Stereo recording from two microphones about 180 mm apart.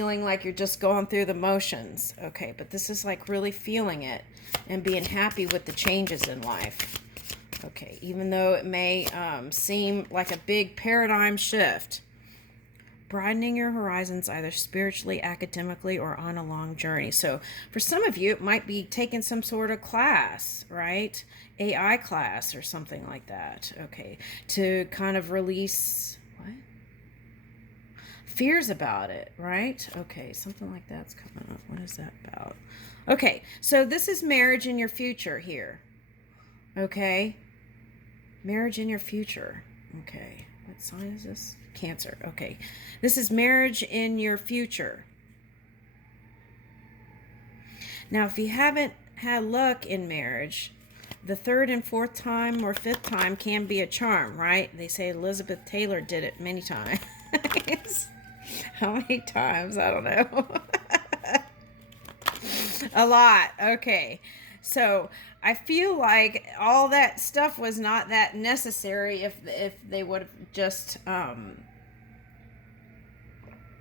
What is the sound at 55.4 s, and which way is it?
Speech, 60° left (ahead or behind).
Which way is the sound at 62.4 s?
55° left (ahead or behind).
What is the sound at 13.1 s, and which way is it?
Speech, 55° left (ahead or behind).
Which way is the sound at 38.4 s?
55° left (ahead or behind).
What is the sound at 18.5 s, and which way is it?
A woman's voice, 55° left (ahead or behind).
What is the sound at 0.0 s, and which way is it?
Speech, 60° left (ahead or behind).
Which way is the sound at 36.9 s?
55° left (ahead or behind).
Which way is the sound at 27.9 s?
60° left (ahead or behind).